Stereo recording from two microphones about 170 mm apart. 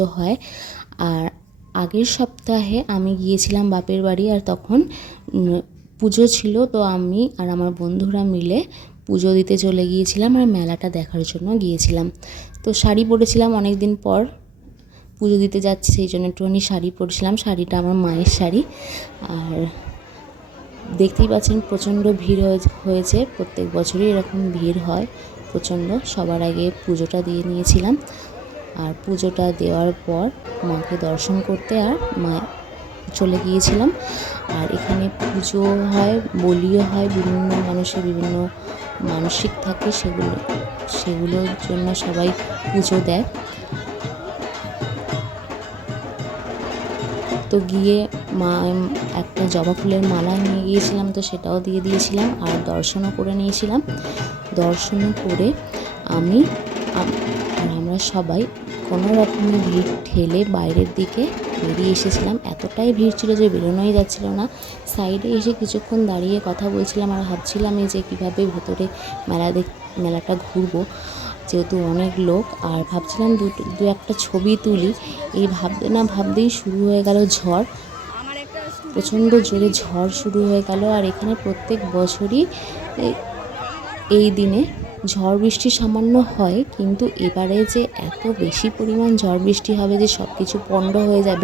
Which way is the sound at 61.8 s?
45° right (ahead or behind).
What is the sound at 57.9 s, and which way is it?
Speech, 40° right (ahead or behind).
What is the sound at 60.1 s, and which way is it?
Speech, 45° right (ahead or behind).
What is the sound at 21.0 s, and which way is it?
Speech, 40° right (ahead or behind).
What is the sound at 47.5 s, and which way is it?
Speech, 35° right (ahead or behind).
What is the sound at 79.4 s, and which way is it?
Speech, 40° right (ahead or behind).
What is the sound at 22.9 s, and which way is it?
Speech, 40° right (ahead or behind).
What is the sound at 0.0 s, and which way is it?
A woman's voice, 50° right (ahead or behind).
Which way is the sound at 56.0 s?
40° right (ahead or behind).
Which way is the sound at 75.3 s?
40° right (ahead or behind).